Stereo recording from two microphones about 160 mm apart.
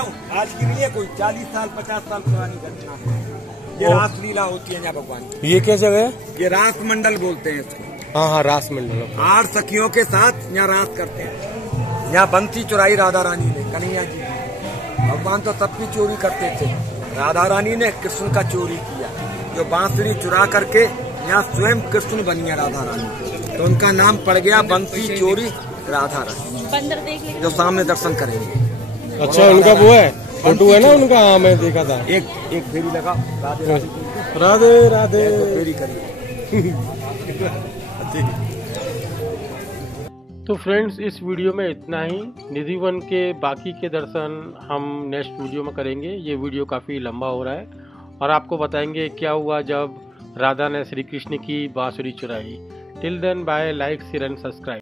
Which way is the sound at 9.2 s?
55° left (ahead or behind).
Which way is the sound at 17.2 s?
10° right (ahead or behind).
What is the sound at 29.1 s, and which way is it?
Speech, 45° left (ahead or behind).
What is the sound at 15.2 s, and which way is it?
A man's voice, 30° right (ahead or behind).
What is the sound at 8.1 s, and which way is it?
Speech, 15° left (ahead or behind).